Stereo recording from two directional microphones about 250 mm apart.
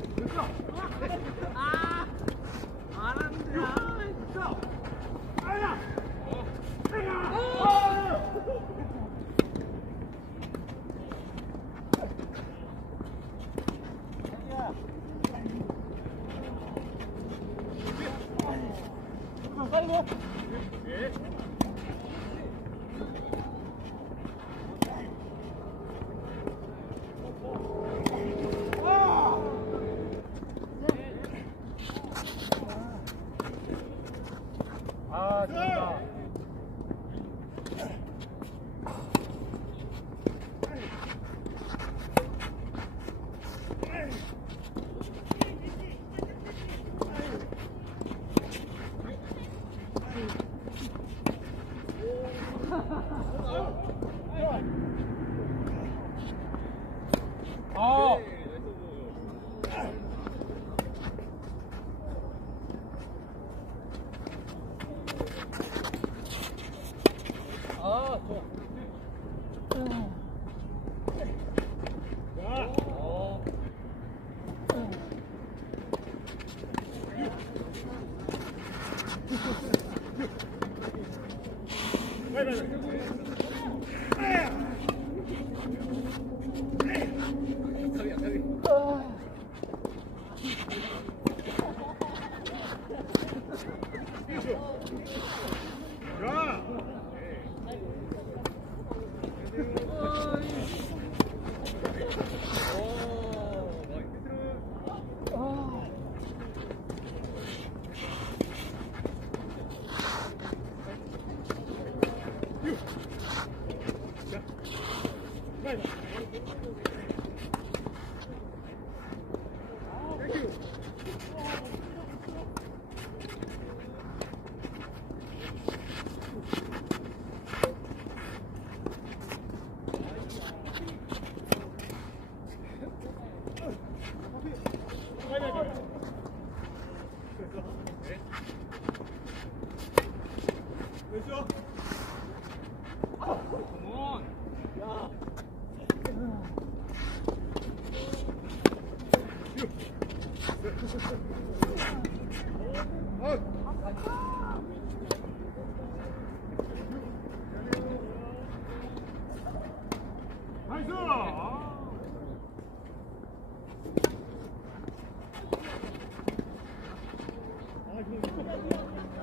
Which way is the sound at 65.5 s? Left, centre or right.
Centre.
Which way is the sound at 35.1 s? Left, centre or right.
Centre.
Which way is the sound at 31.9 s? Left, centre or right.
Centre.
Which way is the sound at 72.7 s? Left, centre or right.
Right.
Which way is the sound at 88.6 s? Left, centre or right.
Centre.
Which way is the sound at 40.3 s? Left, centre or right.
Right.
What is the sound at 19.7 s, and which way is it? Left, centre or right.
Vehicle, right.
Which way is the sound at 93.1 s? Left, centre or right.
Centre.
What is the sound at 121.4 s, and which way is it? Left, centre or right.
Vehicle, centre.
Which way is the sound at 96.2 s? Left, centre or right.
Centre.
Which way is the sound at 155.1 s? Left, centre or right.
Centre.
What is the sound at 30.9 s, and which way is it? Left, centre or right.
Run, centre.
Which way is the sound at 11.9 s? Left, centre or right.
Centre.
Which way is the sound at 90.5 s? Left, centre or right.
Right.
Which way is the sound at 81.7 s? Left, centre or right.
Left.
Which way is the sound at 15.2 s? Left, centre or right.
Right.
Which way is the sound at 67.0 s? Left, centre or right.
Right.